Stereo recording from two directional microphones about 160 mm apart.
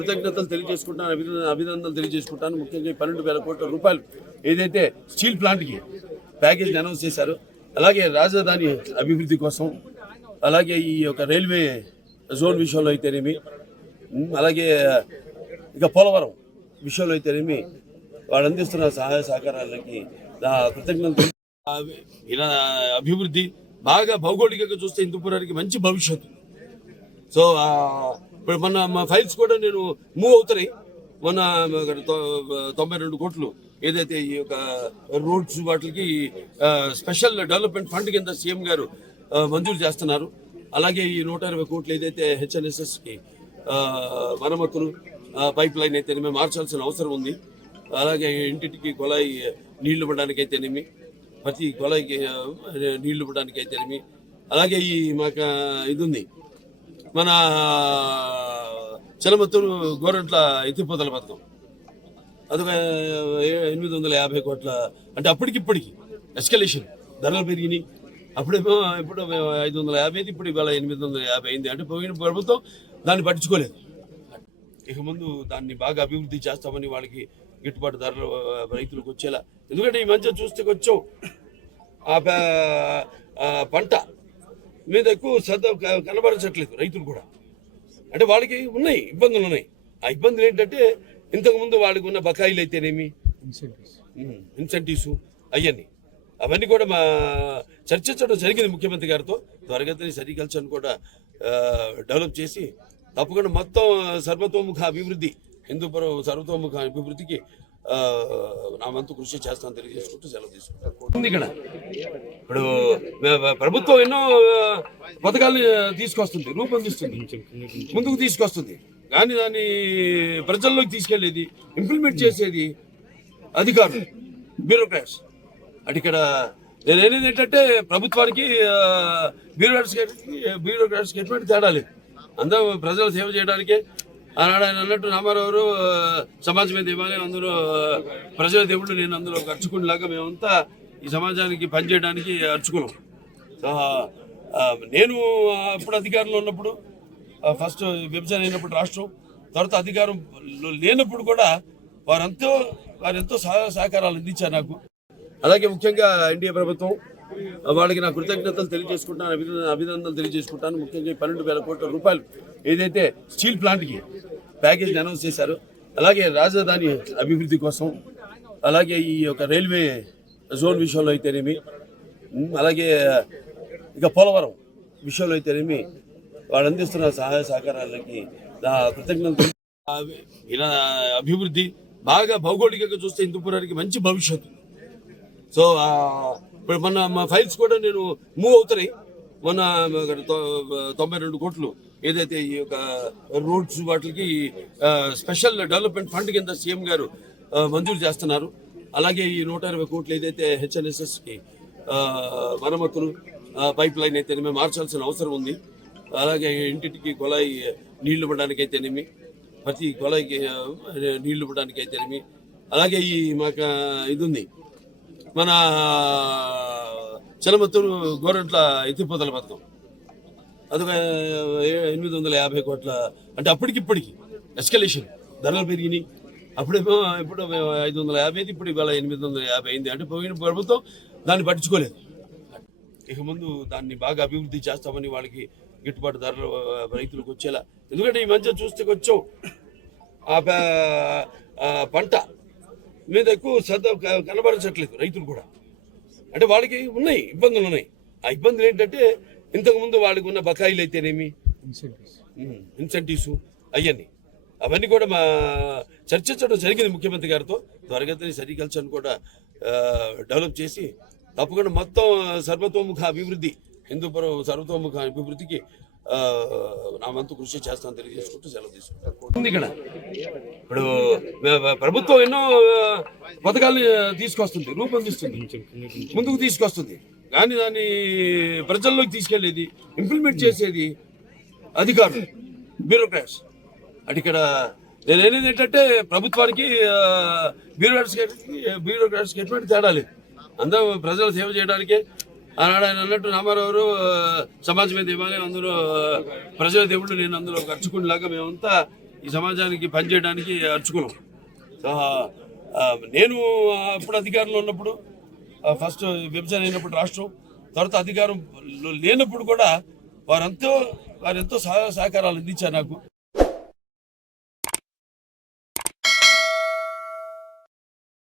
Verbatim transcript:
కృతజ్ఞతలు తెలియజేసుకుంటాను, అభినందనలు తెలియజేసుకుంటాను. ముఖ్యంగా పన్నెండు వేల కోట్ల రూపాయలు ఏదైతే స్టీల్ ప్లాంట్కి ప్యాకేజ్ అనౌన్స్ చేశారో, అలాగే రాజధాని అభివృద్ధి కోసం, అలాగే ఈ యొక్క రైల్వే జోన్ విషయంలో అయితేనేమి, అలాగే ఇక పోలవరం విషయంలో అయితేనేమి వాళ్ళు అందిస్తున్న సహాయ సహకారాలకి నా కృతజ్ఞతలు. ఇలా అభివృద్ధి బాగా భౌగోళికంగా చూస్తే హిందూపురానికి మంచి భవిష్యత్తు. సో ఇప్పుడు మొన్న మా ఫైల్స్ కూడా నేను మూవ్ అవుతున్నాయి. మొన్న తొంభై రెండు కోట్లు ఏదైతే ఈ యొక్క రోడ్స్ వాటికి స్పెషల్ డెవలప్మెంట్ ఫండ్ కింద సీఎం గారు మంజూరు చేస్తున్నారు. అలాగే ఈ నూట ఇరవై కోట్లు ఏదైతే హెచ్ఎన్ఎస్ఎస్కి మరమ్మతులు పైప్ లైన్ అయితేనేమి మార్చాల్సిన అవసరం ఉంది. అలాగే ఇంటింటికి కొలాయి నీళ్లు ఇవ్వడానికి అయితేనేమి, ప్రతి కొలాయికి నీళ్లు ఇవ్వడానికి అయితేనేమి, అలాగే ఈ మాకు ఇది ఉంది మన చిలమత్తూరు గోరంట్ల ఎత్తిపోతల పథకం, అదొక ఎనిమిది వందల యాభై కోట్ల అంటే అప్పటికిప్పటికి ఎస్కలేషన్ ధరలు పెరిగినాయి. అప్పుడేమో ఇప్పుడు ఐదు వందల యాభై ఇప్పుడు ఇవాళ ఎనిమిది వందల యాభై అయింది. అంటే పోయిన ప్రభుత్వం దాన్ని పట్టించుకోలేదు. ఇక ముందు దాన్ని బాగా అభివృద్ధి చేస్తామని వాళ్ళకి గిట్టుబాటు ధరలు రైతులకు వచ్చేలా, ఎందుకంటే ఈ మధ్య చూస్తే కొంచెం ఆ పంట మీద ఎక్కువ శ్రద్ధ కనబరచట్లేదు రైతులు కూడా. అంటే వాళ్ళకి ఉన్నాయి ఇబ్బందులు ఉన్నాయి. ఆ ఇబ్బందులు ఏంటంటే ఇంతకుముందు వాళ్ళకి ఉన్న బకాయిలు అయితేనేమి, ఇన్సెంటివ్స్ ఇన్సెంటివ్స్ అవన్నీ అవన్నీ కూడా మా చర్చించడం జరిగింది ముఖ్యమంత్రి గారితో. త్వరగతిని సెరికల్చర్ని కూడా డెవలప్ చేసి తప్పకుండా మొత్తం సర్వతోముఖ అభివృద్ధి, హిందూపురం సర్వతోముఖ అభివృద్ధికి నా వంతు కృషి చేస్తాను తెలియజేసుకుంటూ సెలవు తీసుకుంటాను. ఇక్కడ ఇప్పుడు ప్రభుత్వం ఎన్నో పథకాలు తీసుకొస్తుంది, రూపొందిస్తుంది, ముందుకు తీసుకొస్తుంది. కానీ దాన్ని ప్రజల్లోకి తీసుకెళ్లేది, ఇంప్లిమెంట్ చేసేది అధికారులు, బ్యూరోక్రాట్స్. అంటే ఇక్కడ నేను అనేది ఏంటంటే ప్రభుత్వానికి బ్యూరోక్రాట్స్ బ్యూరోక్రాట్స్కి ఎటువంటి తేడా లేదు. అందరూ ప్రజల సేవ చేయడానికే ఆనాడు ఆయన అన్నట్టు రామారావు సమాజమే దేవాలయం, అందరూ ప్రజల దేవుళ్ళు, నేను అందులో ఒక అర్చుకునేలాగా మేమంతా ఈ సమాజానికి పనిచేయడానికి అర్చుకున్నాం. నేను అప్పుడు అధికారంలో ఉన్నప్పుడు, ఫస్ట్ విభజన అయినప్పుడు రాష్ట్రం, తర్వాత అధికారం లేనప్పుడు కూడా వారంతో వారెంతో సహాయ సహకారాలు అందించారు నాకు. అలాగే ముఖ్యంగా ఎన్డీఏ ప్రభుత్వం వాళ్ళకి నా కృతజ్ఞతలు తెలియజేసుకుంటాను, అభినందనలు తెలియజేసుకుంటాను. ముఖ్యంగా పన్నెండు వేల కోట్ల రూపాయలు ఏదైతే స్టీల్ ప్లాంట్కి ప్యాకేజ్ అనౌన్స్ చేశారో, అలాగే రాజధాని అభివృద్ధి కోసం, అలాగే ఈ యొక్క రైల్వే జోన్ విషయంలో అయితేనేమి, అలాగే ఇక పోలవరం విషయంలో అయితేనేమి వాడు అందిస్తున్న సహాయ సహకారాలకి నా కృతజ్ఞతలు. ఇలా అభివృద్ధి బాగా భౌగోళికంగా చూస్తే హిందూపురానికి మంచి భవిష్యత్తు. సో ఇప్పుడు మొన్న మా ఫైల్స్ కూడా నేను మూవ్ అవుతున్నాయి. మొన్న తొంభై రెండు కోట్లు ఏదైతే ఈ యొక్క రోడ్స్ వాటికి స్పెషల్ డెవలప్మెంట్ ఫండ్ కింద సీఎం గారు మంజూరు చేస్తున్నారు. అలాగే ఈ నూట ఇరవై కోట్లు ఏదైతే హెచ్ఎన్ఎస్ఎస్కి మరమ్మతులు పైప్ లైన్ అయితేనేమి మార్చాల్సిన అవసరం ఉంది. అలాగే ఇంటింటికి కొలాయి నీళ్లు ఇవ్వడానికి అయితేనేమి, ప్రతి కొలాయికి నీళ్లు ఇవ్వడానికి అయితేనేమి, అలాగే ఈ మాకు ఇది ఉంది మన చిలమత్తూరు గోరంట్ల ఎత్తిపోతల పథకం, అదొక ఎనిమిది వందల యాభై కోట్ల అంటే అప్పటికిప్పటికి ఎస్కలేషన్ ధరలు పెరిగినాయి. అప్పుడేమో ఇప్పుడు ఐదు వందల యాభై ఇప్పుడు ఇవాళ ఎనిమిది వందల యాభై అయింది. అంటే పోయిన ప్రభుత్వం దాన్ని పట్టించుకోలేదు. ఇక ముందు దాన్ని బాగా అభివృద్ధి చేస్తామని వాళ్ళకి గిట్టుబాటు ధరలు రైతులకు వచ్చేలా. ఎందుకంటే ఈ మధ్య చూస్తే కొంచెం ఆ పంట మీద ఎక్కువ శ్రద్ధ కనబరచట్లేదు రైతులు కూడా. అంటే వాళ్ళకి ఉన్నాయి ఇబ్బందులు ఉన్నాయి. ఆ ఇబ్బందులు ఏంటంటే ఇంతకుముందు వాళ్ళకి ఉన్న బకాయిలు అయితేనేమి, ఇన్సెంటివ్స్ అవన్నీ అవన్నీ కూడా మా చర్చించడం జరిగింది ముఖ్యమంత్రి గారితో. త్వరగతిని సెరికల్చర్ని కూడా డెవలప్ చేసి తప్పకుండా మొత్తం సర్వతోముఖ అభివృద్ధి, హిందూపురం సర్వతోముఖ అభివృద్ధికి నా వంతు కృషి చేస్తాను తెలియజేసుకుంటూ సెలవు తీసుకుంటాను. ఇక్కడ ఇప్పుడు ప్రభుత్వం ఎన్నో పథకాలను తీసుకొస్తుంది, రూపొందిస్తుంది, ముందుకు తీసుకొస్తుంది. కానీ దాన్ని ప్రజల్లోకి తీసుకెళ్లేది, ఇంప్లిమెంట్ చేసేది అధికారులు, బ్యూరోక్రాట్స్. అంటే ఇక్కడ నేను అనేది ఏంటంటే ప్రభుత్వానికి బ్యూరోక్రాట్స్ బ్యూరోక్రాట్స్కి ఎటువంటి తేడా లేదు. అందరూ ప్రజల సేవ చేయడానికే ఆనాడు ఆయన అన్నట్టు రామారావు సమాజమే దేవాలయం, అందులో ప్రజల దేవుళ్ళు, నేను అందులో ఒక అర్చుకునేలాగా మేమంతా ఈ సమాజానికి పనిచేయడానికి అర్చుకున్నాం. సో నేను అప్పుడు అధికారంలో ఉన్నప్పుడు, ఫస్ట్ విభజన అయినప్పుడు రాష్ట్రం, తర్వాత అధికారం లేనప్పుడు కూడా వారంతో వారెంతో సహాయ సహకారాలు అందించారు నాకు.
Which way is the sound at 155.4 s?
15° right (ahead or behind).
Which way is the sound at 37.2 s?
5° right (ahead or behind).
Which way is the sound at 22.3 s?
35° right (ahead or behind).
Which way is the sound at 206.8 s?
35° right (ahead or behind).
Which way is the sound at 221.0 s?
40° right (ahead or behind).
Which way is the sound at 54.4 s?
35° right (ahead or behind).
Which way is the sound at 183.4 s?
40° right (ahead or behind).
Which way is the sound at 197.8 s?
10° right (ahead or behind).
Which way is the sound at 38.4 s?
35° right (ahead or behind).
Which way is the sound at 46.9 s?
10° right (ahead or behind).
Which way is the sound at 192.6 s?
10° right (ahead or behind).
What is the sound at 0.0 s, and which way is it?
A man's voice, 10° right (ahead or behind).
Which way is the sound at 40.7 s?
40° right (ahead or behind).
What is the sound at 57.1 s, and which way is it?
A man's voice, 40° right (ahead or behind).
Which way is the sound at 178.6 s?
10° right (ahead or behind).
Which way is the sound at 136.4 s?
30° right (ahead or behind).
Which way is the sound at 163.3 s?
10° right (ahead or behind).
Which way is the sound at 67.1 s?
35° right (ahead or behind).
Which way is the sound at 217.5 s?
30° right (ahead or behind).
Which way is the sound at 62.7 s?
40° right (ahead or behind).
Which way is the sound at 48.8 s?
35° right (ahead or behind).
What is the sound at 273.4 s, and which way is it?
A man's voice, 25° right (ahead or behind).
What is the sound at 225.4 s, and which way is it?
A man's voice, 35° right (ahead or behind).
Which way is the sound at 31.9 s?
15° right (ahead or behind).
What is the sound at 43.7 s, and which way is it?
A man's voice, 35° right (ahead or behind).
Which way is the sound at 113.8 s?
35° right (ahead or behind).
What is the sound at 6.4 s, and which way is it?
A man's voice, 15° right (ahead or behind).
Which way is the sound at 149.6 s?
50° right (ahead or behind).